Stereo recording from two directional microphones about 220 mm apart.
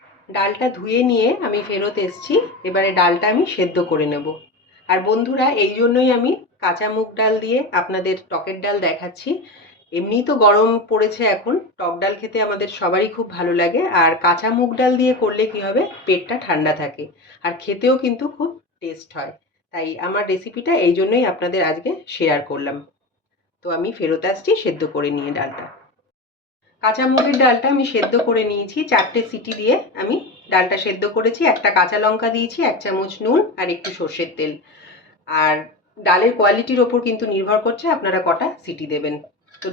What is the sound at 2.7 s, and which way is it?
Speech, 50° left (ahead or behind).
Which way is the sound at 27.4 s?
50° left (ahead or behind).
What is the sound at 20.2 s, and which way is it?
Speech, 50° left (ahead or behind).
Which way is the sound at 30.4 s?
50° left (ahead or behind).